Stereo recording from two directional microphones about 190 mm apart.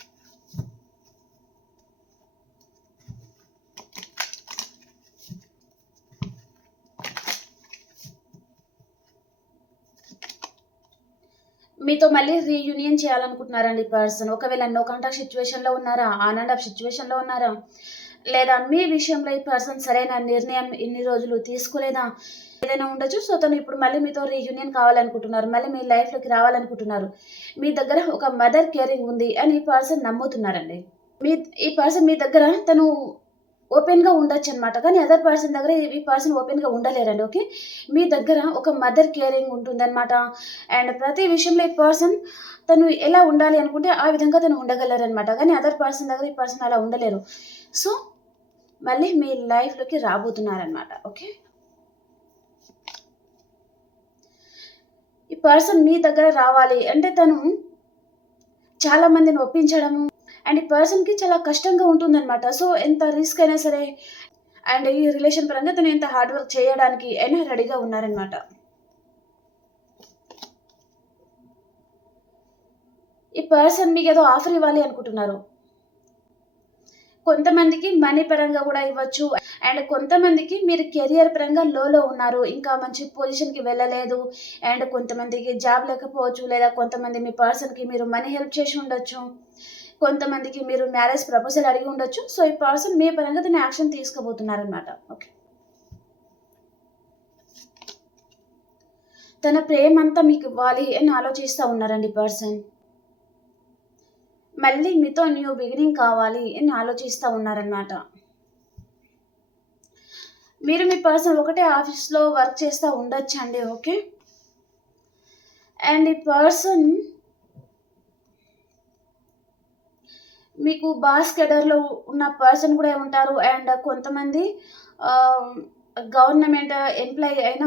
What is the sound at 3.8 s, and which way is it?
Typewriter, 10° left (ahead or behind).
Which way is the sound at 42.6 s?
15° left (ahead or behind).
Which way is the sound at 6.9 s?
10° left (ahead or behind).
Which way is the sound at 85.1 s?
20° left (ahead or behind).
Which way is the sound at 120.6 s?
20° left (ahead or behind).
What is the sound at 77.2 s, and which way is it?
A woman's voice, 20° left (ahead or behind).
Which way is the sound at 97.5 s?
5° left (ahead or behind).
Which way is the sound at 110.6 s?
20° left (ahead or behind).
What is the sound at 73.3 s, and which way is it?
A woman's voice, 20° left (ahead or behind).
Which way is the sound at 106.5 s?
15° left (ahead or behind).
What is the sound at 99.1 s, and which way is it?
A woman's voice, 20° left (ahead or behind).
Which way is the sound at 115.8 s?
20° left (ahead or behind).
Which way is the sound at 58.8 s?
20° left (ahead or behind).